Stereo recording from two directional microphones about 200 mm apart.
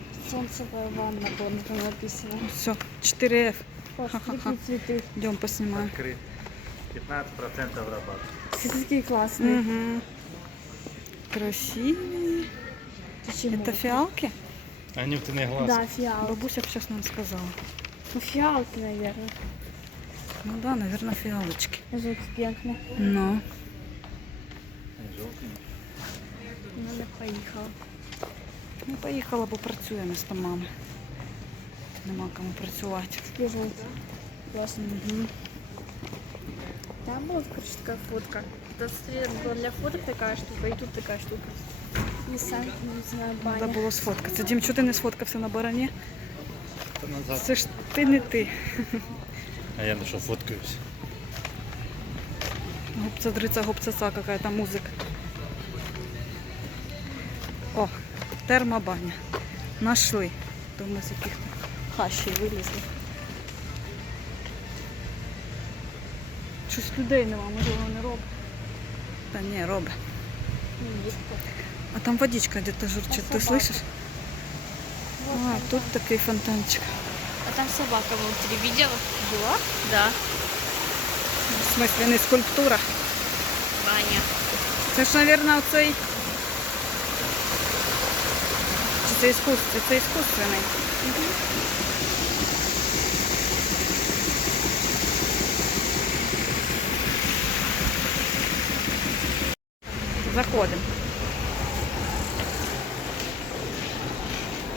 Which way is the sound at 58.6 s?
5° left (ahead or behind).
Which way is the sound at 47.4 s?
15° right (ahead or behind).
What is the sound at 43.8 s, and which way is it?
Speech, 15° right (ahead or behind).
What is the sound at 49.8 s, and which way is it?
Speech, 35° right (ahead or behind).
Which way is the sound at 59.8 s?
10° right (ahead or behind).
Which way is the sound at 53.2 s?
5° right (ahead or behind).